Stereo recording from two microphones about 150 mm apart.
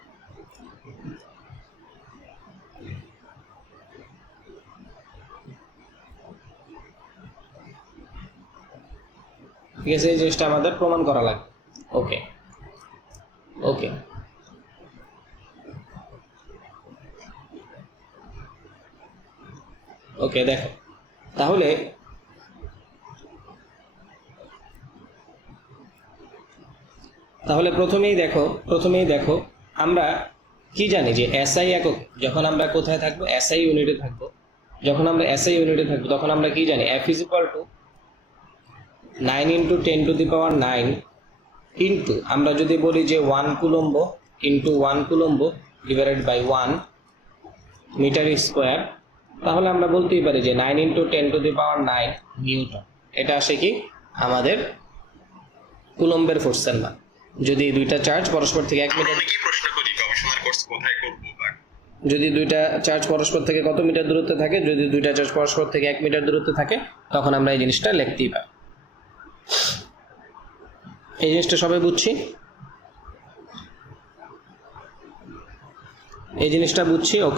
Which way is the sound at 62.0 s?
55° right (ahead or behind).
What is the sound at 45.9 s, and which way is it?
A man's voice, 45° right (ahead or behind).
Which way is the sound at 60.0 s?
90° left.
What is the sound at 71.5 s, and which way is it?
Speech, 55° right (ahead or behind).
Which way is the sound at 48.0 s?
50° right (ahead or behind).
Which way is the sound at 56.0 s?
50° right (ahead or behind).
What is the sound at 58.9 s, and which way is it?
Speech, 85° left.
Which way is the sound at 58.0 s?
55° right (ahead or behind).